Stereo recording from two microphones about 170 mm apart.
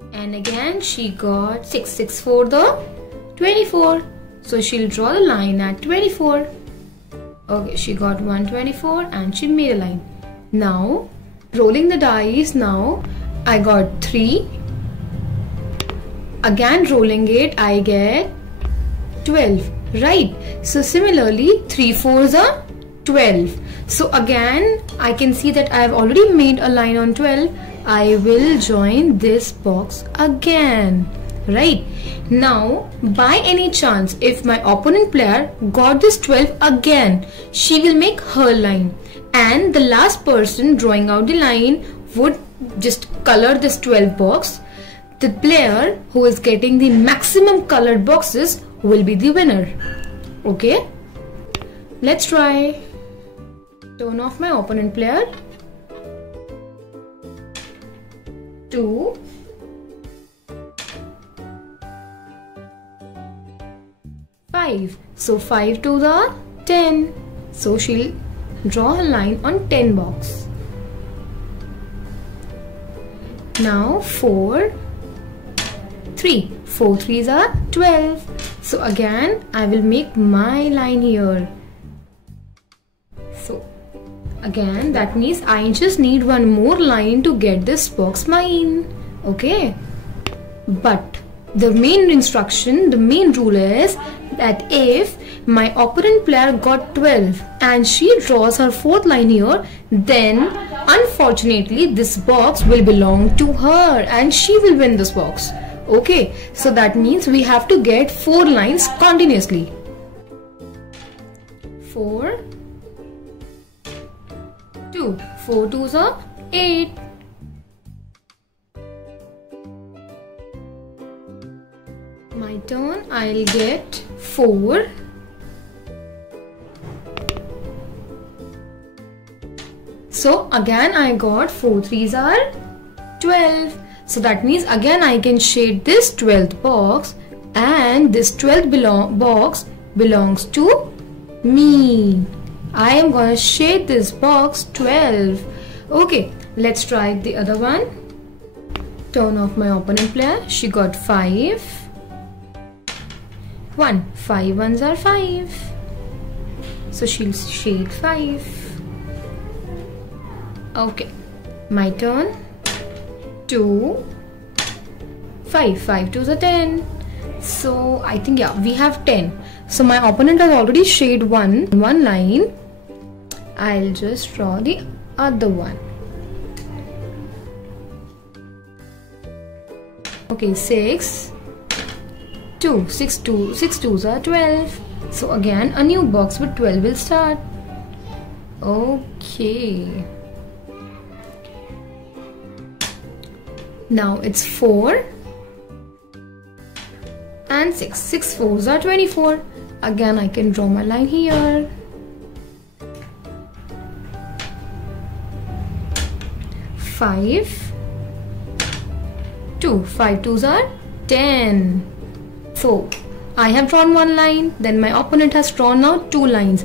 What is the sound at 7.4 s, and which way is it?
A woman's voice, 80° left.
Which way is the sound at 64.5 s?
80° left.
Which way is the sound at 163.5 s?
80° left.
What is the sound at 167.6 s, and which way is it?
A woman's voice, 90° left.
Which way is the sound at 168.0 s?
80° left.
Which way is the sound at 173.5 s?
65° left (ahead or behind).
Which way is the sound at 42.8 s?
75° left (ahead or behind).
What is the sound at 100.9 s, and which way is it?
A woman's voice, 75° left (ahead or behind).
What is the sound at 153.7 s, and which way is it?
A woman's voice, 75° left (ahead or behind).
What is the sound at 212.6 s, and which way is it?
A woman's voice, 75° left (ahead or behind).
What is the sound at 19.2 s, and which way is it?
A woman's voice, 75° left (ahead or behind).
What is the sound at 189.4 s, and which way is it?
A woman's voice, 70° left (ahead or behind).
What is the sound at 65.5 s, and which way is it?
A woman's voice, 80° left.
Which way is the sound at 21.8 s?
75° left (ahead or behind).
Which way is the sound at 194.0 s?
75° left (ahead or behind).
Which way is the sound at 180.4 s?
85° left.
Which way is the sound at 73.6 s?
75° left (ahead or behind).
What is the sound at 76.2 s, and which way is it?
A woman's voice, 75° left (ahead or behind).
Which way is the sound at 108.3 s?
75° left (ahead or behind).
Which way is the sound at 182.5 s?
75° left (ahead or behind).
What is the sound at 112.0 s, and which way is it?
Speech, 90° left.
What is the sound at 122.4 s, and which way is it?
Speech, 80° left.